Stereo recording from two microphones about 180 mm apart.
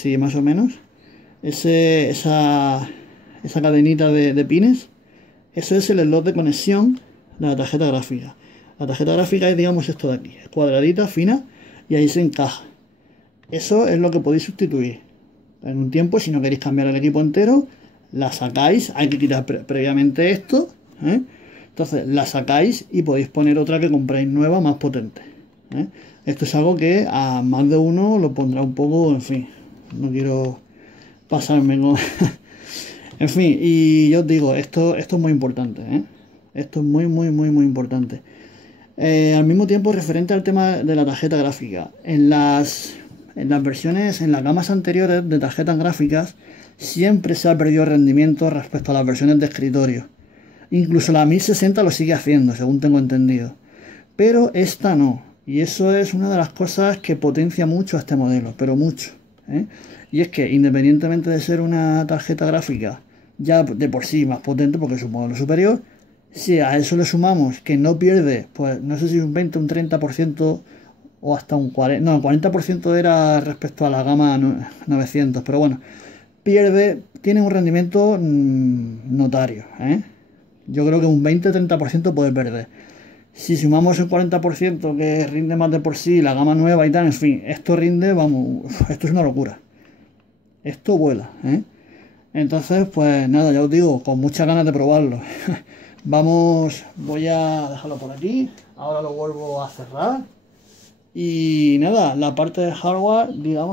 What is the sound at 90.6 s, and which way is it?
Speech, 45° left (ahead or behind).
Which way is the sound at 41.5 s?
40° left (ahead or behind).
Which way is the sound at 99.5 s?
20° left (ahead or behind).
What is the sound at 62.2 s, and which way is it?
Speech, 50° left (ahead or behind).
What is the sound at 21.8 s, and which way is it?
Speech, 45° left (ahead or behind).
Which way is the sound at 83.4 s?
45° left (ahead or behind).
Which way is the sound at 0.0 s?
45° left (ahead or behind).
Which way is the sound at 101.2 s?
45° left (ahead or behind).